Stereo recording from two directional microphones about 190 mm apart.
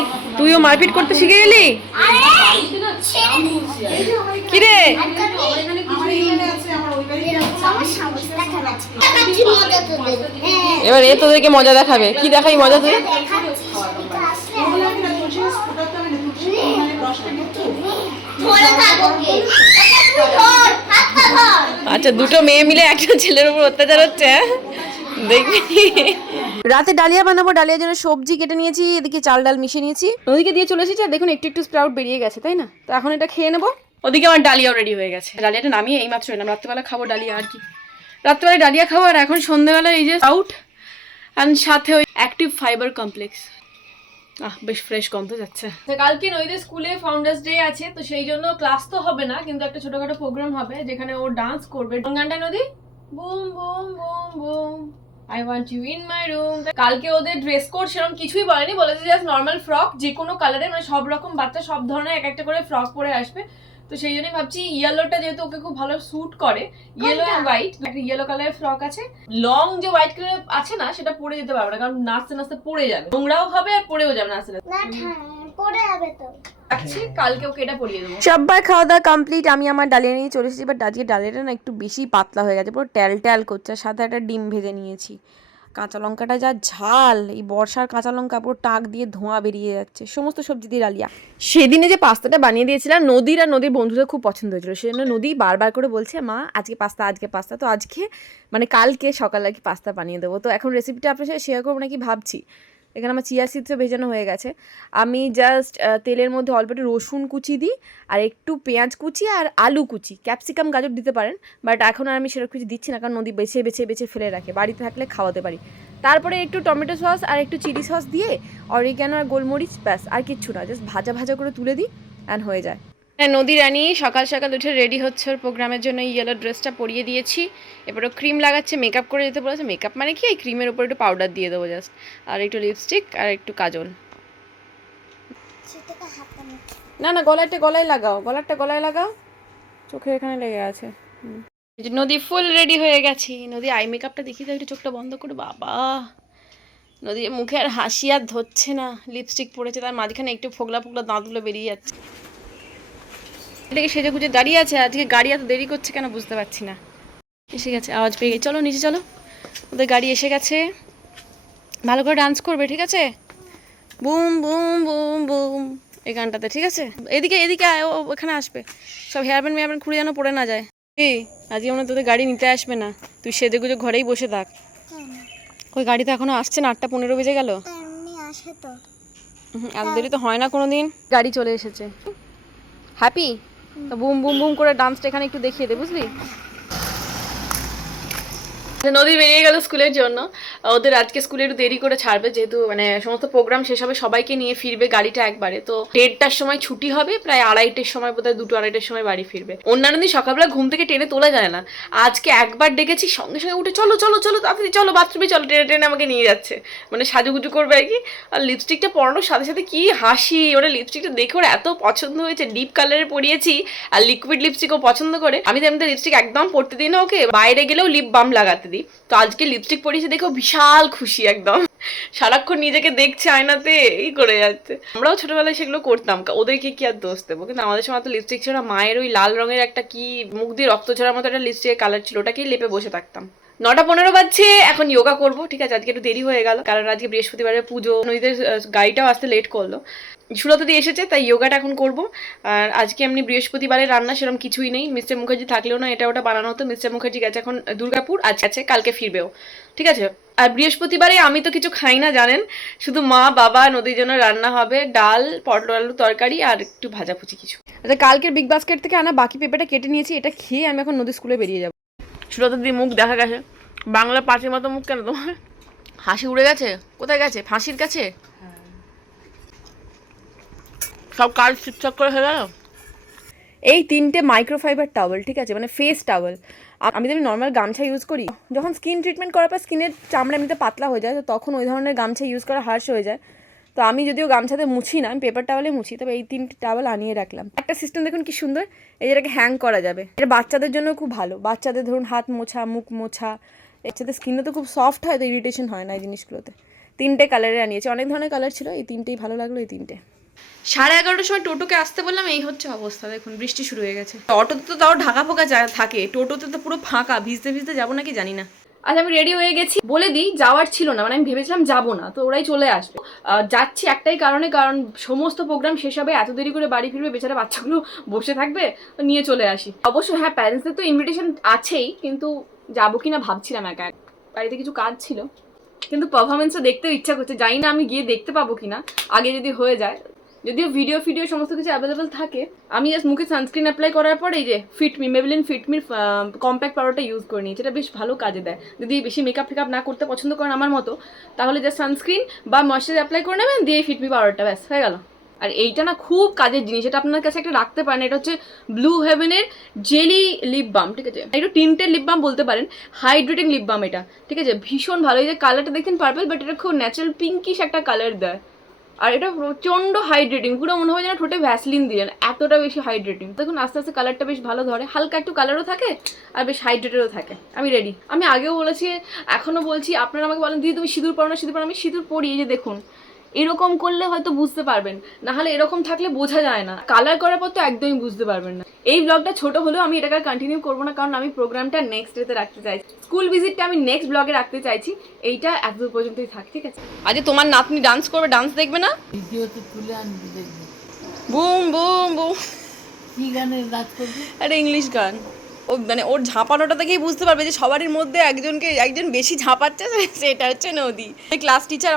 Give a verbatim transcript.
তুইও মারপিট করতে শিখে গেলি? কি রে এবার এ তোদেরকে মজা দেখাবে। কি দেখাই মজা তুই? আচ্ছা দুটো মেয়ে মিলে একটা ছেলের উপর অত্যাচার হচ্ছে। দেখবি রাতে ডালিয়া বানাবো, ডালিয়ার জন্য সবজি কেটে নিয়েছি, এদিকে চাল ডাল মিশিয়ে নিয়েছি, ওদিকে দিয়ে চলে এসেছি। আর দেখুন একটু একটু স্প্রাউট বেরিয়ে গেছে, তাই না? তো এখন এটা খেয়ে নেবো। ওদিকে আমার ডালিয়াও রেডি হয়ে গেছে। ডালিয়াটা নামিয়ে এই মাত্র এলাম। রাত্রেবেলা খাবো ডালিয়া, আর কি রাত্রেবেলা ডালিয়া খাবো। আর এখন সন্ধ্যেবেলা এই যে স্প্রাউট অ্যান্ড সাথে ওই অ্যাক্টিভ ফাইবার কমপ্লেক্স। আহ বেশ ফ্রেশ গন্ধ যাচ্ছে। কালকে নইদের স্কুলে ফাউন্ডার্স ডে আছে, তো সেই জন্য ক্লাস তো হবে না, কিন্তু একটা ছোটখাটো প্রোগ্রাম হবে যেখানে ও ডান্স করবে। গানটা নদী boom boom boom boom I want you in my room। কালকে ওদের ড্রেস কোড সেরকম কিছুই বলেনি, বলেছে জাস্ট নর্মাল ফ্রক, যে কোনো কালারে, মানে সব রকম বাচ্চা সব ধরনের এক একটা করে ফ্রক পরে আসবে। তো সেই জন্যই ভাবছি ইয়েলোটা যেহেতু ওকে খুব ভালো স্যুট করে, ইয়েলো এন্ড হোয়াইট, একটা ইয়েলো কালারের ফ্রক আছে, লং যে হোয়াইট কালার আছে না সেটা পরে যেতে পারবে না, কারণ নাচতে নাচতে পড়ে যাবে, নোংরাও হবে আর পড়েও যাবে নাচতে নাচতে পড়ে যাবে। তো কালকে ওকে এটা পরিয়ে দেবো। সবাই খাওয়া দাওয়া কমপ্লিট, আমি আমার ডালিয়া নিয়ে চলে এসেছি। বাট আজকে ডালিয়াটা না একটু বেশি পাতলা হয়ে গেছে, পুরো ট্যাল ট্যাল করছে। সাথে একটা ডিম ভেজে নিয়েছি। কাঁচা লঙ্কাটা যা ঝাল, এই বর্ষার কাঁচা লঙ্কা পুরো টাক দিয়ে ধোঁয়া বেরিয়ে যাচ্ছে। সমস্ত সবজি দিয়ে ডালিয়া। সেদিনে যে পাস্তাটা বানিয়ে দিয়েছিলাম নদীর আর নদীর বন্ধুদের খুব পছন্দ হয়েছিল, সেজন্য নদী বারবার করে বলছে মা আজকে পাস্তা আজকে পাস্তা। তো আজকে মানে কালকে সকালে আর কি পাস্তা বানিয়ে দেবো। তো এখন রেসিপিটা আপনার সাথে শেয়ার করবো নাকি ভাবছি। এখানে আমার চিয়া সিডসও ভেজানো হয়ে গেছে। আমি জাস্ট তেলের মধ্যে অল্প একটু রসুন কুচি দিই, আর একটু পেঁয়াজ কুচি আর আলু কুচি, ক্যাপসিকাম গাজর দিতে পারেন, বাট এখন আর আমি সেরকম কিছু দিচ্ছি না, কারণ নদী বেছে বেছে বেছে ফেলে রাখে, বাড়িতে থাকলে খাওয়াতে পারি। তারপরে একটু টমেটো সস আর একটু চিলি সস দিয়ে অরিগ্যানো আর গোলমরিচ, ব্যাস আর কিচ্ছু না, জাস্ট ভাজা ভাজা করে তুলে দিই অ্যান্ড হয়ে যায়। নদী রানী সকাল সকাল উঠে রেডি হচ্ছে ওর প্রোগ্রামের জন্য। ইয়েলো ড্রেসটা পরিয়ে দিয়েছি, এবার ও ক্রিম লাগাচ্ছে, মেকআপ করে যেতে বলেছে। মেকআপ মানে কি, এই ক্রিমের উপর একটু পাউডার দিয়ে দেবো জাস্ট, আর একটু লিপস্টিক আর একটু কাজল। না না গলাটা গলায় লাগাও, গলারটা গলায় লাগাও, চোখের এখানে লেগে আছে। নদী ফুল রেডি হয়ে গেছি। নদী আই মেকআপটা দেখিয়ে দাও, একটু চোখটা বন্ধ করে। বাবা নদীর মুখে আর হাসি আর ধরছে না, লিপস্টিক পরেছে, তার মাঝখানে একটু ফোগলা ফোগলা দাঁতগুলো বেরিয়ে যাচ্ছে। এদিকে সেজে গুজে দাঁড়িয়ে আছে। আজকে গাড়ি এত দেরি করছে কেন বুঝতে পারছি না। এসে গেছে, আওয়াজ পেয়ে গেছে। চলো নিচে চলো, ওদের গাড়ি এসে গেছে। ভালো করে ডান্স করবে, ঠিক আছে? বুম বুম বুম বুম এই গানটাতে, ঠিক আছে? এদিকে এদিকে ও ওখানে আসবে, সব হেয়ার ব্যান্ড মেয়ার ব্যান্ড খুঁড়ে যেন পড়ে না যায়। এই আজকে মনে তোদের গাড়ি নিতে আসবে না, তুই সেজে গুজে ঘরেই বসে থাক। ওই গাড়ি তো এখনো আসছে না, আটটা পনেরো বেজে গেল। এত দেরি তো হয় না কোনো দিন। গাড়ি চলে এসেছে। হ্যাপি? তো বুম বুম বুম করে ডান্সটা এখানে একটু দেখিয়ে দে, বুঝলি? নদী বেরিয়ে গেল স্কুলের জন্য। ওদের আজকে স্কুলে একটু দেরি করে ছাড়বে, যেহেতু মানে সমস্ত প্রোগ্রাম শেষ হবে, সবাইকে নিয়ে ফিরবে গাড়িটা একবারে। তো দেড়টার সময় ছুটি হবে, প্রায় আড়াইটের সময় বোধহয় দুটো আড়াইটের সময় বাড়ি ফিরবে। অন্যান্য দিন সকালবেলা ঘুম থেকে টেনে তোলা যায় না, আজকে একবার ডেকেছি সঙ্গে সঙ্গে উঠে চলো চলো চলো তাড়াতাড়ি চলো বাথরুমে চলো, টেনে টেনে আমাকে নিয়ে যাচ্ছে। মানে সাজুগুজু করবে আর কি। আর লিপস্টিকটা পরানোর সাথে সাথে কি হাসি, মানে লিপস্টিকটা দেখে ওর এত পছন্দ হয়েছে, ডিপ কালারে পরিয়েছি আর লিকুইড লিপস্টিকও পছন্দ করে। আমি তেমনি লিপস্টিক একদম পরতে দিই না ওকে, বাইরে গেলেও লিপ বাম লাগাতে দিই। তো আজকে লিপস্টিক পরিয়েছে দেখেও বিশাল খুশি, একদম সারাক্ষণ নিজেকে দেখছে আয়নাতে, এই করে যাচ্ছে। আমরাও ছোটবেলায় সেগুলো করতাম, ওদেরকে কি আর দোষ দেবো। কিন্তু আমাদের সময় তো লিপস্টিক ছিল না, মায়ের ওই লাল রঙের একটা কি মুখ দিয়ে রক্ত ঝরার মতো একটা লিপস্টিকের কালার ছিল, ওটাকেই লেপে বসে থাকতাম। নটা পনেরো বাজছে, এখন যোগা করবো। ঠিক আছে, আজকে একটু দেরি হয়ে গেল কারণ আজকে বৃহস্পতিবারের পুজো, নদীদের গাড়িটাও আসতে লেট করলো, সুরত দিয়ে এসেছে, তাই যোগাটা এখন করবো। আর আজকে এমনি বৃহস্পতিবারের রান্না সেরকম কিছুই নেই, মিস্টার মুখার্জি থাকলেও না এটা ওটা বানানো হতো। মিস্টার মুখার্জি গেছে এখন দুর্গাপুর, আজ আছে, কালকে ফিরবেও। ঠিক আছে, আর বৃহস্পতিবারে আমি তো কিছু খাই না জানেন, শুধু মা বাবা নদীর জন্য রান্না হবে, ডাল, পটল আলু তরকারি আর একটু ভাজাভুজি কিছু। আচ্ছা, কালকের বিগ বাস্কেট থেকে আনা বাকি পেঁপেটা কেটে নিয়েছি, এটা খেয়ে আমি এখন নদী স্কুলে বেরিয়ে যাবো। সুরত দিয়ে মুখ দেখা গেছে, বাংলা পাঁচের মতো মুখ কেন তোমার? হাসি উড়ে গেছে, কোথায় গেছে? ফাঁসির কাছে? সব কাজ ঠিকঠাক করে হয়ে গেল। এই তিনটে মাইক্রোফাইবার টাওয়েল, ঠিক আছে, মানে ফেস টাওয়েল। আমি তো নর্মাল গামছা ইউজ করি, যখন স্কিন ট্রিটমেন্ট করার পর স্কিনের চামড়া এমনিতে পাতলা হয়ে যায়, তো তখন ওই ধরনের গামছা ইউজ করা হার্শ হয়ে যায়। তো আমি যদিও গামছাতে মুছি না, আমি পেপার টাওয়েলে মুছি, তবে এই তিনটে টাওয়েল আনিয়ে রাখলাম। একটা সিস্টেম দেখুন কি সুন্দর, এই যেটাকে হ্যাং করা যাবে, এটা বাচ্চাদের জন্য খুব ভালো। বাচ্চাদের ধরুন হাত মোছা, মুখ মোছা, বাচ্চাদের স্কিনও তো খুব সফট হয়, তো ইরিটেশন হয় না এই জিনিসগুলোতে। তিনটে কালারে আনিয়েছি, অনেক ধরনের কালার ছিল, এই তিনটেই ভালো লাগলো, এই তিনটে। সাড়ে এগারোটার সময় টোটোকে আসতে বললাম, এই হচ্ছে অবস্থা, দেখুন বৃষ্টি শুরু হয়ে গেছে। অটোতে তো তাও ঢাকা ফোকা থাকে, টোটোতে তো পুরো ফাঁকা, ভিজতে ভিজতে যাবো নাকি জানি না। আচ্ছা, আমি রেডি হয়ে গেছি, বলে দিই যাওয়ার ছিল না, মানে আমি ভেবেছিলাম যাবো না, তো ওরাই চলে আসবে। যাচ্ছি একটাই কারণে, কারণ সমস্ত প্রোগ্রাম শেষ হবে, এত দেরি করে বাড়ি ফিরবে, বেচারা বাচ্চাগুলো বসে থাকবে, তো নিয়ে চলে আসি। অবশ্য হ্যাঁ, প্যারেন্টসদের তো ইনভিটেশন আছেই, কিন্তু যাবো কিনা ভাবছিলাম, একা বাড়িতে কিছু কাজ ছিল, কিন্তু পারফরমেন্সটা দেখতেও ইচ্ছা করছে, জানি না আমি গিয়ে দেখতে পাবো কিনা, আগে যদি হয়ে যায়। যদিও ভিডিও ফিডিও সমস্ত কিছু অ্যাভেলেবেল থাকে। আমি জাস্ট মুখে সানস্ক্রিন অ্যাপ্লাই করার পর এই যে ফিটমি, মেবেলিন ফিটমির কম্প্যাক্ট পাউডারটা ইউজ করে নিয়েছি, এটা বেশ ভালো কাজে দেয়। যদি বেশি মেকআপ ফেকআপ না করতে পছন্দ করেন আমার মতো, তাহলে জাস্ট সানস্ক্রিন বা ময়েশ্চারাইজার অ্যাপ্লাই করে নেবেন, দিয়ে ফিটমি পাউডারটা, ব্যাস হয়ে গেল। আর এইটা না খুব কাজের জিনিস, এটা আপনার কাছে একটা রাখতে পারেন। এটা হচ্ছে ব্লু হেভেনের জেলি লিপ বাম, ঠিক আছে, একটু টিন্টেড লিপ বাম বলতে পারেন, হাইড্রেটিং লিপ বাম এটা, ঠিক আছে, ভীষণ ভালো। এই যে কালারটা দেখছেন পার্পল, বাট এটা খুব ন্যাচারাল পিঙ্কিশ একটা কালার দেয়, আর এটা প্রচণ্ড হাইড্রেটিং, পুরো মনে হয় যেন ঠোঁটে ভ্যাসলিন দিলেন, এতটা বেশি হাইড্রেটিং। দেখুন আস্তে আস্তে কালারটা বেশ ভালো ধরে, হালকা একটু কালারও থাকে আর বেশ হাইড্রেটেডও থাকে। আমি রেডি, আমি আগেও বলেছি, এখনও বলছি, আপনারা আমাকে বলেন দিদি তুমি সিঁদুর পরো না, সিঁদুর পরো, আমি সিঁদুর পরি। এই যে দেখুন, এরকম করলে হয়তো বুঝতে পারবেন, নাহলে এরকম থাকলে বোঝা যায় না, কালার করার পর তো একদমই বুঝতে পারবেন না। এই ব্লগটা ছোট হলেও আমি এটাকে কন্টিনিউ করবো না, কারণ আমি প্রোগ্রামটা নেক্সট ডেতে রাখতে চাইছি, স্কুল ভিজিটটা আমি নেক্সট ব্লগে রাখতে চাইছি, এইটা এত পর্যন্তই থাক, ঠিক আছে। আজ তোমার নাতনি ডান্স করবে, ডান্স দেখবে না, ভিডিওতে তুলে আনবে, দেখবে বুম বুম বুম। কি গানে ডান্স করবে? একটা ইংলিশ গান। ও মানে ওর ঝাঁপানোটা দেখেই বুঝতে পারবে যে সবারই মধ্যে একজনকে একজন বেশি ঝাঁপাচ্ছে, সেটা হচ্ছে নদী, ক্লাস টিচার।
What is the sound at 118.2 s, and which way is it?
Speech, 15° right (ahead or behind).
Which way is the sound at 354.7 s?
Centre (ahead or behind).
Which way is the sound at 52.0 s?
Centre (ahead or behind).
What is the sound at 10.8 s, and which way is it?
A woman's voice, 10° left (ahead or behind).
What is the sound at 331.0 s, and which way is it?
A woman's voice, 10° left (ahead or behind).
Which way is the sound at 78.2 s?
15° right (ahead or behind).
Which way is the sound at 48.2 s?
Centre (ahead or behind).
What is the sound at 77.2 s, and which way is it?
A woman's voice, centre (ahead or behind).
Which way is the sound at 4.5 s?
5° left (ahead or behind).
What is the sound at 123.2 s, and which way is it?
A woman's voice, 5° left (ahead or behind).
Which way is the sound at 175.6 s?
5° left (ahead or behind).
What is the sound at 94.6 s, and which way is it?
A woman's voice, 5° right (ahead or behind).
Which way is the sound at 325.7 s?
10° left (ahead or behind).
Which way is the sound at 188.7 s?
10° left (ahead or behind).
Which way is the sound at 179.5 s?
Centre (ahead or behind).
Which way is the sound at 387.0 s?
Centre (ahead or behind).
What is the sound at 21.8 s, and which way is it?
A woman's voice, 5° left (ahead or behind).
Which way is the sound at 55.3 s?
Centre (ahead or behind).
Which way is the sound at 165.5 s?
5° left (ahead or behind).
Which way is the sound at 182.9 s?
20° left (ahead or behind).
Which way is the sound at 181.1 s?
20° left (ahead or behind).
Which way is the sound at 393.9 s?
Centre (ahead or behind).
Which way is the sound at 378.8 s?
10° left (ahead or behind).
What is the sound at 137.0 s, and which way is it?
A woman's voice, 25° left (ahead or behind).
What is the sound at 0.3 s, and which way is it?
A woman's voice, 10° left (ahead or behind).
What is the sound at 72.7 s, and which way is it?
A woman's voice, centre (ahead or behind).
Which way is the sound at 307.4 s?
10° left (ahead or behind).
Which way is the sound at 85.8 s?
25° right (ahead or behind).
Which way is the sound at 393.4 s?
10° left (ahead or behind).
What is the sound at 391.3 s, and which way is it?
Speech, centre (ahead or behind).